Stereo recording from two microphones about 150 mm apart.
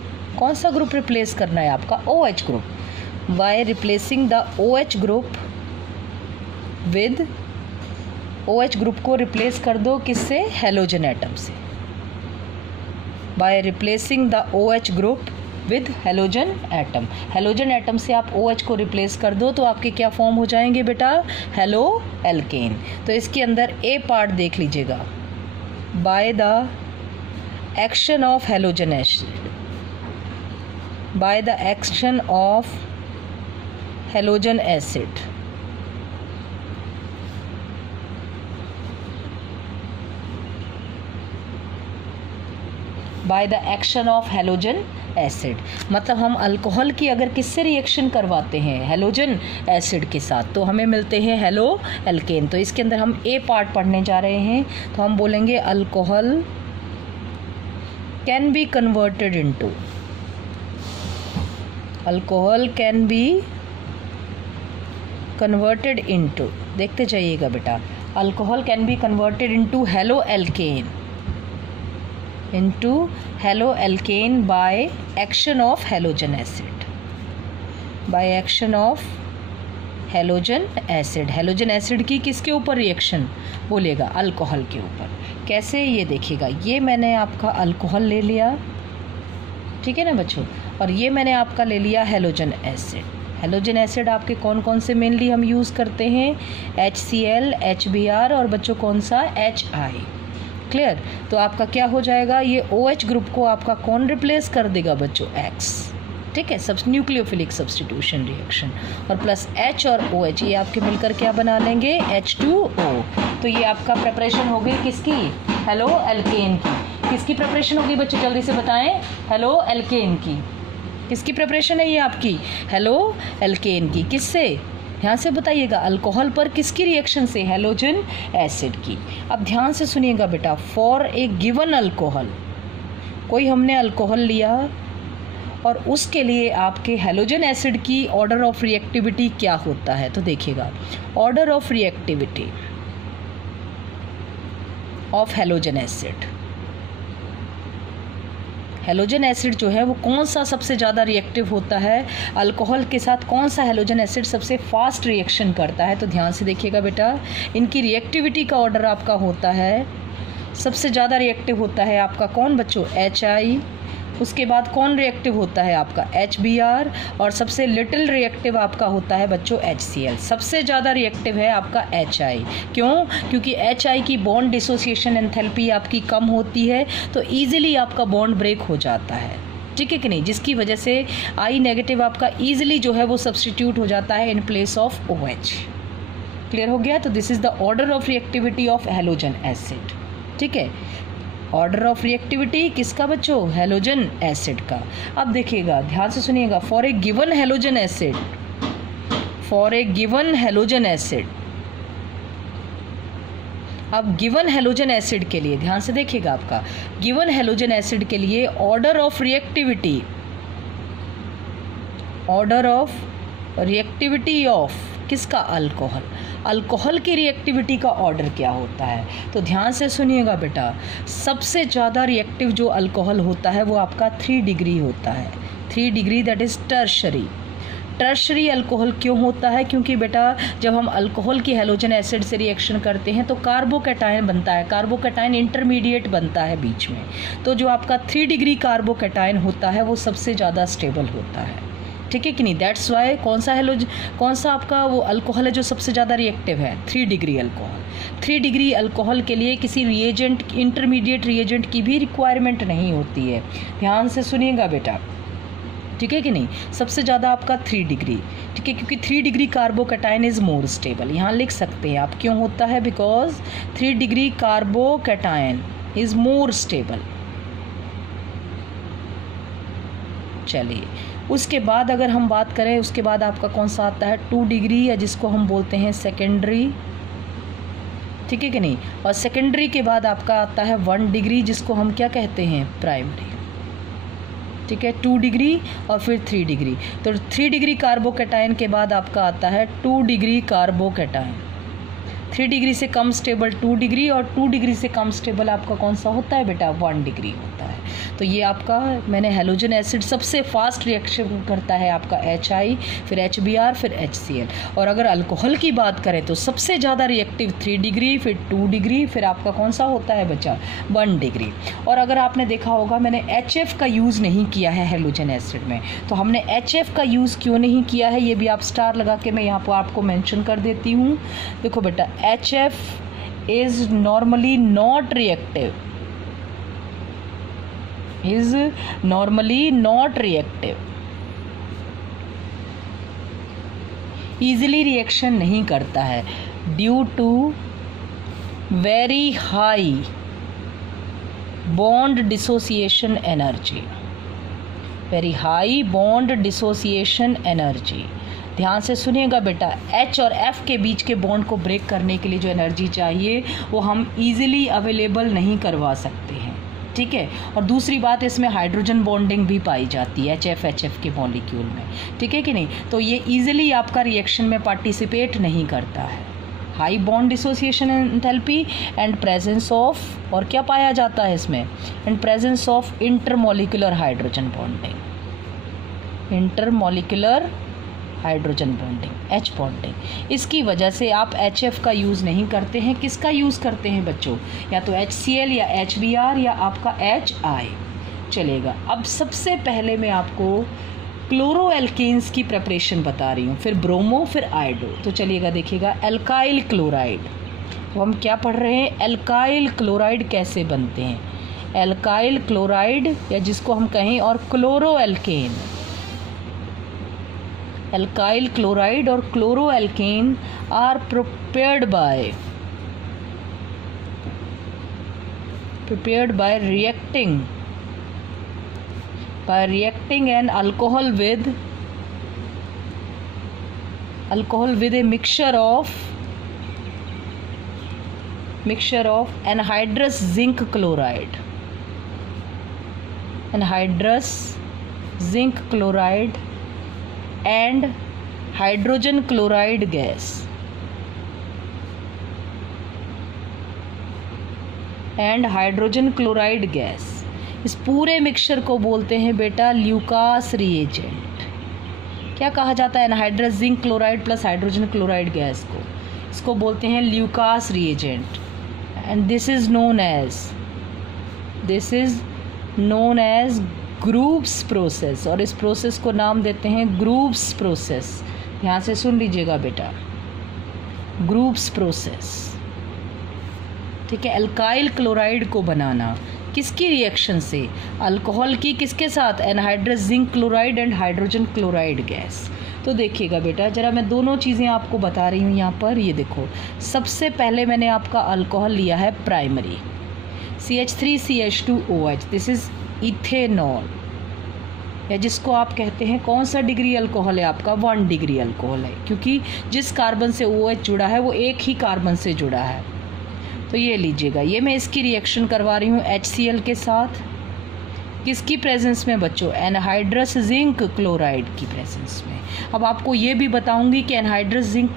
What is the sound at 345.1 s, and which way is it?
Speech, 40° right (ahead or behind).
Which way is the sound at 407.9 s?
45° right (ahead or behind).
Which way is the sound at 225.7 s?
50° right (ahead or behind).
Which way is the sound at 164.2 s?
45° right (ahead or behind).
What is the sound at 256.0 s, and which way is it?
A woman's voice, 50° right (ahead or behind).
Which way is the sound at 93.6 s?
45° right (ahead or behind).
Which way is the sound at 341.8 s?
40° right (ahead or behind).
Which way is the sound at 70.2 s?
50° right (ahead or behind).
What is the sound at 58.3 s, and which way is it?
A woman's voice, 50° right (ahead or behind).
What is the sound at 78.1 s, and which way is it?
Speech, 50° right (ahead or behind).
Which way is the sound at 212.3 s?
50° right (ahead or behind).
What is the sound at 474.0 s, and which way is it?
Speech, 50° right (ahead or behind).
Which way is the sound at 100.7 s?
50° right (ahead or behind).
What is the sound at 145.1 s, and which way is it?
Speech, 45° right (ahead or behind).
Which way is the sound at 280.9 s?
50° right (ahead or behind).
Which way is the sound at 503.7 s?
50° right (ahead or behind).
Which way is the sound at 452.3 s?
45° right (ahead or behind).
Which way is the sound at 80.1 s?
50° right (ahead or behind).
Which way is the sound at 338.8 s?
45° right (ahead or behind).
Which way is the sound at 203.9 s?
50° right (ahead or behind).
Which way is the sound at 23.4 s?
50° right (ahead or behind).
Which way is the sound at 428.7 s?
40° right (ahead or behind).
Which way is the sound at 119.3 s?
50° right (ahead or behind).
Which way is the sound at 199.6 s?
50° right (ahead or behind).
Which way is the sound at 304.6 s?
50° right (ahead or behind).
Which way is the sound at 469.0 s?
45° right (ahead or behind).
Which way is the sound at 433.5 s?
45° right (ahead or behind).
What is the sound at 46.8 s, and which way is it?
A woman's voice, 50° right (ahead or behind).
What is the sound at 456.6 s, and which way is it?
A woman's voice, 45° right (ahead or behind).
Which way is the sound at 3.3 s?
50° right (ahead or behind).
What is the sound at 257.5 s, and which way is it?
A woman's voice, 45° right (ahead or behind).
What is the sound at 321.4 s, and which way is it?
Speech, 40° right (ahead or behind).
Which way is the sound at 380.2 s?
40° right (ahead or behind).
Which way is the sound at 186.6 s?
45° right (ahead or behind).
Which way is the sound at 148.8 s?
50° right (ahead or behind).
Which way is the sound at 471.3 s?
45° right (ahead or behind).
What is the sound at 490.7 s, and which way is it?
Speech, 45° right (ahead or behind).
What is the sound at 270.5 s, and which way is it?
A woman's voice, 50° right (ahead or behind).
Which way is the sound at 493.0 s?
50° right (ahead or behind).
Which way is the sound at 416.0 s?
45° right (ahead or behind).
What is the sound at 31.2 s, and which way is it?
Speech, 50° right (ahead or behind).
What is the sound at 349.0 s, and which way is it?
Speech, 40° right (ahead or behind).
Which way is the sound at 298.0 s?
50° right (ahead or behind).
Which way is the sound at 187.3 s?
50° right (ahead or behind).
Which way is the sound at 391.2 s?
45° right (ahead or behind).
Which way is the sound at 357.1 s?
45° right (ahead or behind).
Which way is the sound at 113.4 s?
50° right (ahead or behind).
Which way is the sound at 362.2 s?
45° right (ahead or behind).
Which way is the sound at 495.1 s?
50° right (ahead or behind).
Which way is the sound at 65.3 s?
55° right (ahead or behind).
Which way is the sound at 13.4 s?
55° right (ahead or behind).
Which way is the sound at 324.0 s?
45° right (ahead or behind).